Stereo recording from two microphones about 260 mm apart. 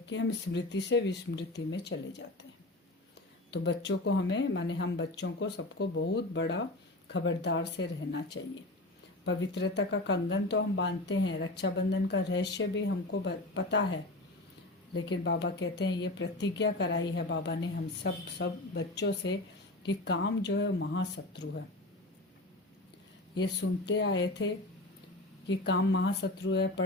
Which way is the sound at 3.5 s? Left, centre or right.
Left.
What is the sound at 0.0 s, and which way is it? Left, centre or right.
Speech, left.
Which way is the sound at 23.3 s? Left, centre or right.
Left.